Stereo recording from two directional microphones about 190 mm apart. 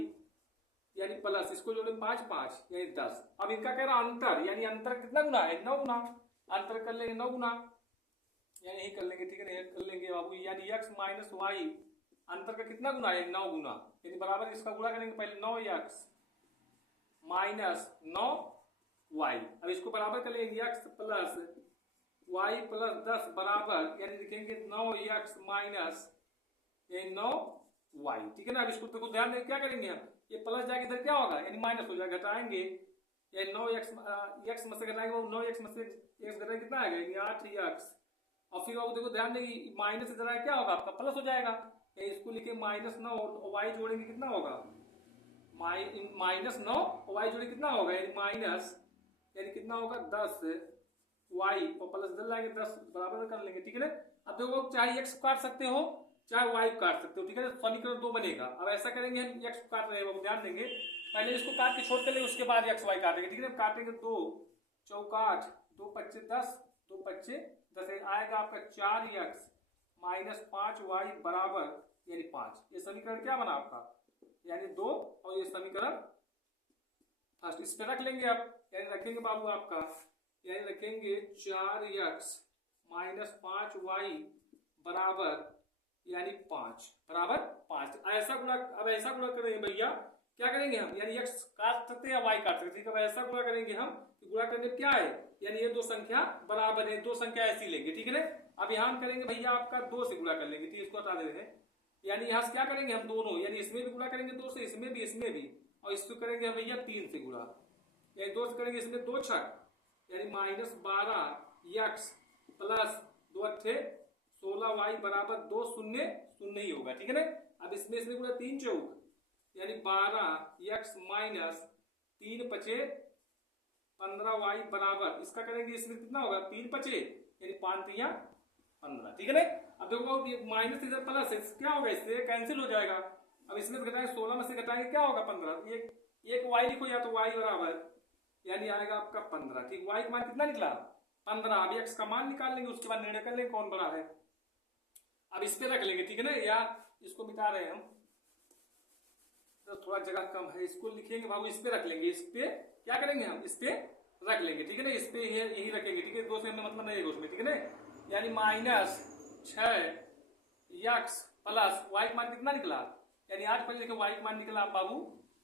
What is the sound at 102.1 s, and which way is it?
Speech, 25° left (ahead or behind).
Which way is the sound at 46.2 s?
25° left (ahead or behind).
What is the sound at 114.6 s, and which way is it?
Speech, 25° left (ahead or behind).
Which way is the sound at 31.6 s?
20° left (ahead or behind).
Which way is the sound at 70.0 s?
20° left (ahead or behind).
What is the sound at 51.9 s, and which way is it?
A man's voice, 20° left (ahead or behind).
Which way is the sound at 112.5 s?
25° left (ahead or behind).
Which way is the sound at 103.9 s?
25° left (ahead or behind).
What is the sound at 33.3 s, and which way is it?
A man's voice, 20° left (ahead or behind).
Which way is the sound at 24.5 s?
15° left (ahead or behind).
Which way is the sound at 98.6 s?
20° left (ahead or behind).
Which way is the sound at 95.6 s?
25° left (ahead or behind).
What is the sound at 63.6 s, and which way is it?
Speech, 20° left (ahead or behind).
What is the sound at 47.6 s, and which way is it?
Speech, 15° left (ahead or behind).